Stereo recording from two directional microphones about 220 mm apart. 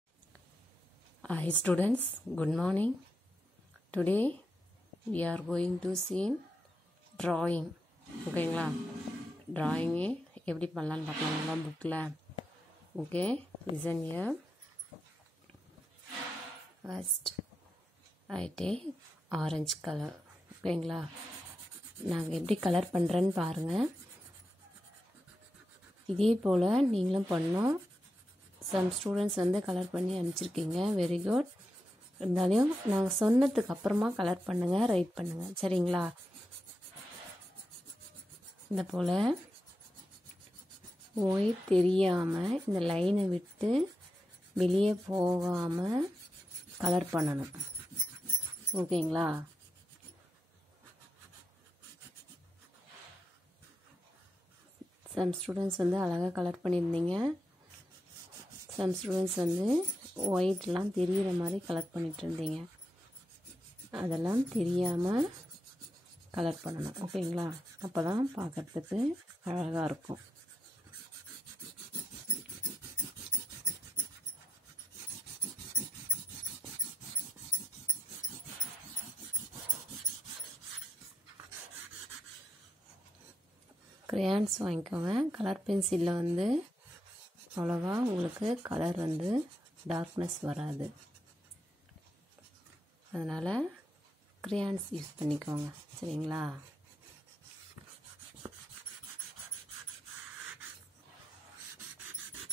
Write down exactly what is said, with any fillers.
Hi students, good morning. Today we are going to see drawing. ஓகேங்களா, drawing எப்படி பண்ணலான்னு பார்க்கலாங்களா புக்கில். Okay, listen here. First I take orange color. ஓகேங்களா, நாங்கள் எப்படி கலர் பண்ணுறேன்னு பாருங்கள். இதே போல் நீங்களும் பண்ணோம். சம் ஸ்டூடெண்ட்ஸ் வந்து கலர் பண்ணி அனுப்பிச்சிருக்கீங்க, வெரி குட். இருந்தாலும் நாங்கள் சொன்னதுக்கு அப்புறமா கலர் பண்ணுங்கள், ரைட் பண்ணுங்கள், சரிங்களா? இந்த போல் போய் தெரியாமல் இந்த லைனை விட்டு வெளியே போகாமல் கலர் பண்ணணும், ஓகேங்களா? சம் ஸ்டூடெண்ட்ஸ் வந்து அழகாக கலர் பண்ணியிருந்தீங்க. சம் ஸ்டூடெண்ட்ஸ் வந்து ஒயிட்லாம் தெரிகிற மாதிரி கலர் பண்ணிகிட்டு இருந்தீங்க. அதெல்லாம் தெரியாமல் கலர் பண்ணணும், ஓகேங்களா? அப்போ தான் பார்க்குறதுக்கு அழகாக இருக்கும். கிரேயான்ஸ் வாங்கிக்கோங்க. கலர் பென்சிலில் வந்து அவ்வளோவா உங்களுக்கு கலர் வந்து டார்க்னஸ் வராது, அதனால் கிரேயான்ஸ் யூஸ் பண்ணிக்கோங்க, சரிங்களா?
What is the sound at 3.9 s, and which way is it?
Speech, 5° left (ahead or behind).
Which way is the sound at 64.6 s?
Centre (ahead or behind).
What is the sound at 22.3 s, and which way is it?
Speech, centre (ahead or behind).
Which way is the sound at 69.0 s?
5° right (ahead or behind).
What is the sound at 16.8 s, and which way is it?
A woman's voice, centre (ahead or behind).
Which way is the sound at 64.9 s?
15° right (ahead or behind).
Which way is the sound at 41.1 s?
15° right (ahead or behind).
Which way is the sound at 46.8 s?
Centre (ahead or behind).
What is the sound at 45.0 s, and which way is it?
Rub, 15° right (ahead or behind).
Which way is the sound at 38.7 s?
Centre (ahead or behind).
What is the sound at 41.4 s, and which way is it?
Speech, 5° left (ahead or behind).